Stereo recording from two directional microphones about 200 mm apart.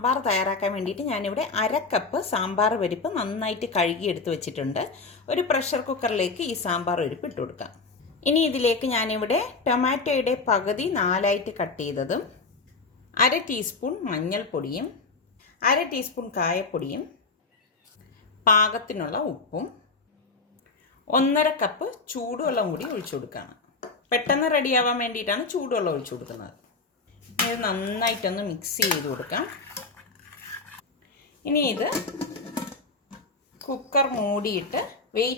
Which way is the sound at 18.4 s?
40° left (ahead or behind).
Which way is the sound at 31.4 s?
50° left (ahead or behind).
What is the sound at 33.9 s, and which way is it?
Speech, 50° left (ahead or behind).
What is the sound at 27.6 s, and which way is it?
Speech, 50° left (ahead or behind).